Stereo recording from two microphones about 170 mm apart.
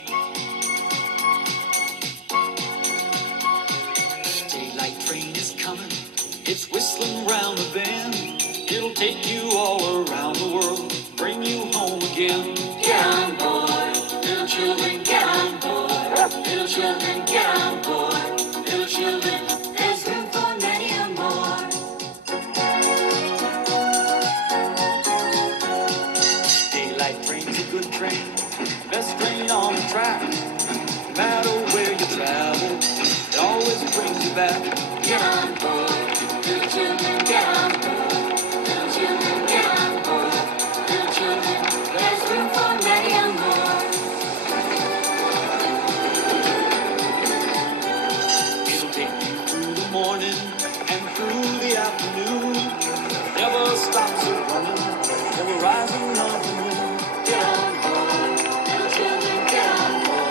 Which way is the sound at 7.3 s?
30° left (ahead or behind).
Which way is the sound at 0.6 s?
50° right (ahead or behind).